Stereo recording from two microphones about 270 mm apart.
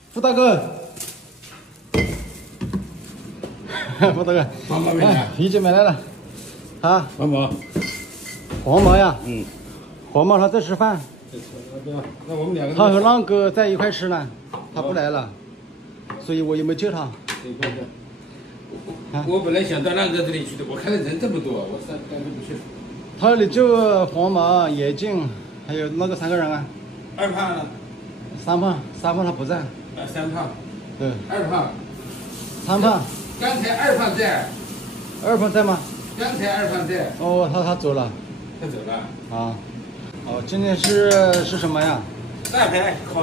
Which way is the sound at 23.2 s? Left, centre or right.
Centre.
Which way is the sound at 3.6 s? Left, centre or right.
Centre.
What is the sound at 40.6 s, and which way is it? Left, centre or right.
A man's voice, centre.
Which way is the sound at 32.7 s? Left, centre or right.
Centre.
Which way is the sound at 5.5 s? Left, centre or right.
Left.